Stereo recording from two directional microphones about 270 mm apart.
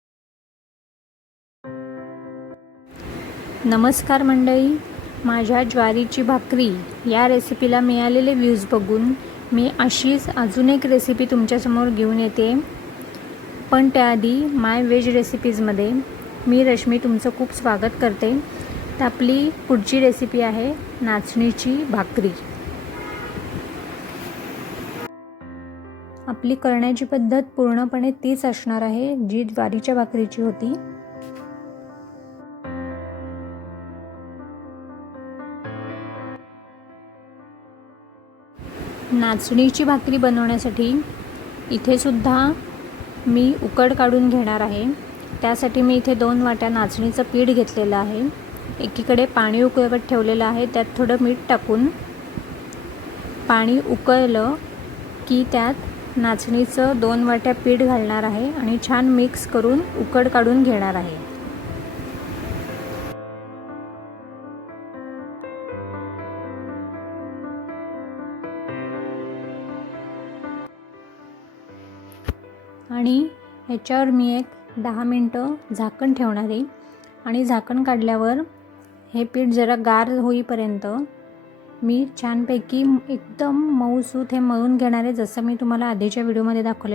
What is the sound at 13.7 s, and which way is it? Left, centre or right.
Speech, centre.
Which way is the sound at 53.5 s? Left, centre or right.
Centre.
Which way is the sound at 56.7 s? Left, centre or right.
Centre.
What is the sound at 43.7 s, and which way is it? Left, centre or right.
Speech, centre.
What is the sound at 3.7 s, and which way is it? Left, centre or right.
Speech, centre.